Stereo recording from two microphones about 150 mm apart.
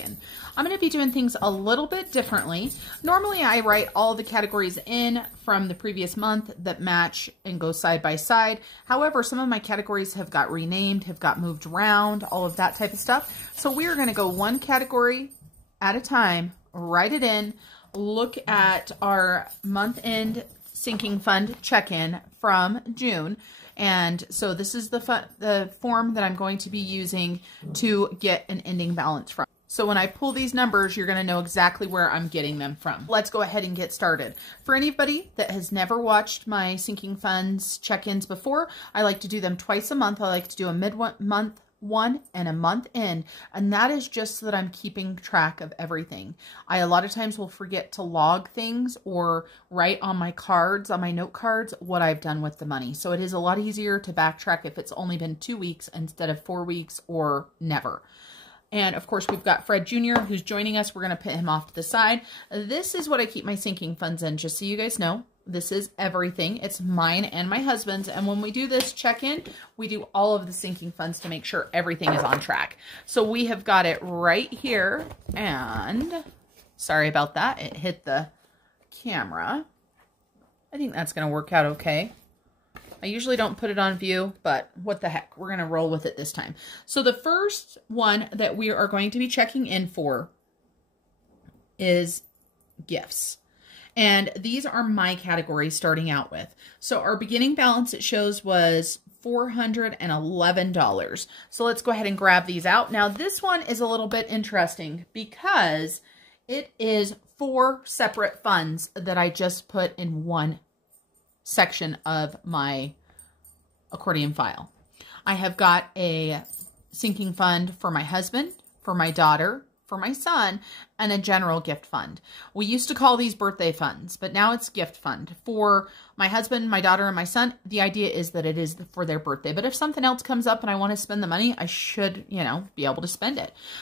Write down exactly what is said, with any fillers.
I'm going to be doing things a little bit differently. Normally I write all the categories in from the previous month that match and go side by side. However, some of my categories have got renamed, have got moved around, all of that type of stuff. So we're going to go one category at a time, write it in, look at our month-end sinking fund check-in from June. And so this is the, the form that I'm going to be using to get an ending balance from. So when I pull these numbers, you're going to know exactly where I'm getting them from. Let's go ahead and get started. For anybody that has never watched my sinking funds check-ins before, I like to do them twice a month. I like to do a mid-month one and a month end, and that is just so that I'm keeping track of everything. I a lot of times will forget to log things or write on my cards, on my note cards, what I've done with the money. So it is a lot easier to backtrack if it's only been two weeks instead of four weeks or never. And of course, we've got Fred Junior who's joining us. We're going to put him off to the side. This is what I keep my sinking funds in, just so you guys know. This is everything. It's mine and my husband's. And when we do this check-in, we do all of the sinking funds to make sure everything is on track. So we have got it right here. And sorry about that. It hit the camera. I think that's going to work out okay. I usually don't put it on view, but what the heck, we're going to roll with it this time. So the first one that we are going to be checking in for is gifts. And these are my categories starting out with. So our beginning balance, it shows, was four hundred eleven dollars. So let's go ahead and grab these out. Now this one is a little bit interesting because it is four separate funds that I just put in one section of my accordion file. I have got a sinking fund for my husband, for my daughter, for my son, and a general gift fund. We used to call these birthday funds, but now it's gift fund. For my husband, my daughter, and my son, the idea is that it is for their birthday. But if something else comes up and I want to spend the money, I should, you know, be able to spend it.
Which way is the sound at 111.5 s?
25° left (ahead or behind).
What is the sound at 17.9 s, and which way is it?
Speech, 35° left (ahead or behind).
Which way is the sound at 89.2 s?
60° left (ahead or behind).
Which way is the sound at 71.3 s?
5° left (ahead or behind).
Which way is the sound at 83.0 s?
Centre (ahead or behind).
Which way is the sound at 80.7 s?
10° right (ahead or behind).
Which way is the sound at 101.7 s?
5° left (ahead or behind).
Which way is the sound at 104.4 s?
10° left (ahead or behind).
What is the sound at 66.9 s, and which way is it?
Speech, 30° left (ahead or behind).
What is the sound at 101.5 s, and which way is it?
Speech, 15° left (ahead or behind).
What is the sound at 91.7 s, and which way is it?
A woman's voice, 60° left (ahead or behind).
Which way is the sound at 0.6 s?
30° left (ahead or behind).